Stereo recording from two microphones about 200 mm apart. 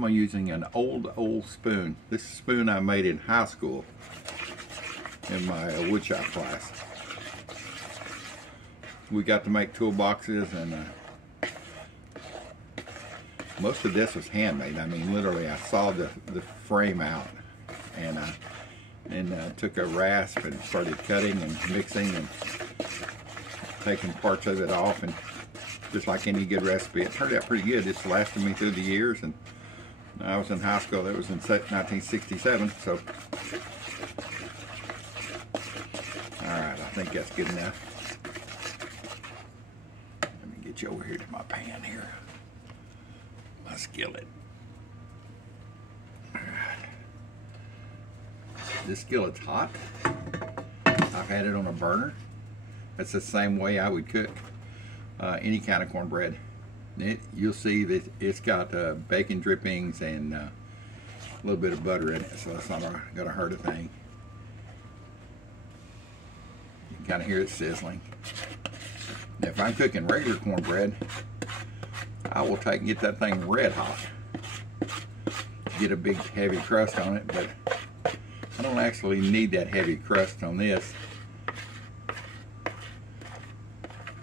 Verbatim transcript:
I'm using an old, old spoon. This spoon I made in high school in my woodshop class. We got to make toolboxes, and uh, most of this was handmade. I mean, literally, I sawed the, the frame out, and I and uh, took a rasp and started cutting and mixing and taking parts of it off, and just like any good recipe, it turned out pretty good. It's lasted me through the years, and I was in high school. That was in nineteen sixty-seven, so alright, I think that's good enough. Let me get you over here to my pan here, my skillet. This skillet's hot. I've had it on a burner. That's the same way I would cook uh, any kind of cornbread. It, you'll see that it's got uh, bacon drippings and uh, a little bit of butter in it, so it's not going to hurt a thing. You can kind of hear it sizzling. Now, if I'm cooking regular cornbread, I will take and get that thing red hot. Get a big heavy crust on it, but I don't actually need that heavy crust on this.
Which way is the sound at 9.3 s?
25° right (ahead or behind).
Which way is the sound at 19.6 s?
25° right (ahead or behind).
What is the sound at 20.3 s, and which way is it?
Speech, 10° right (ahead or behind).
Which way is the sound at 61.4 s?
50° right (ahead or behind).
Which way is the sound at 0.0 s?
25° right (ahead or behind).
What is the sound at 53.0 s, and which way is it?
Speech, 50° right (ahead or behind).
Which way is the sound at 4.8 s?
15° right (ahead or behind).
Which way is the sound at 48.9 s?
50° right (ahead or behind).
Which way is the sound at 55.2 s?
50° right (ahead or behind).